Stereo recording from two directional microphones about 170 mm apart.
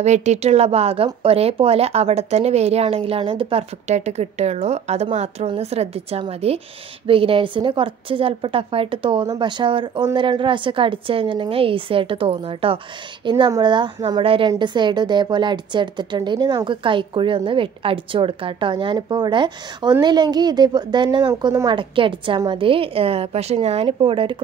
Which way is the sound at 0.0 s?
40° right (ahead or behind).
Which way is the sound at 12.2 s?
30° right (ahead or behind).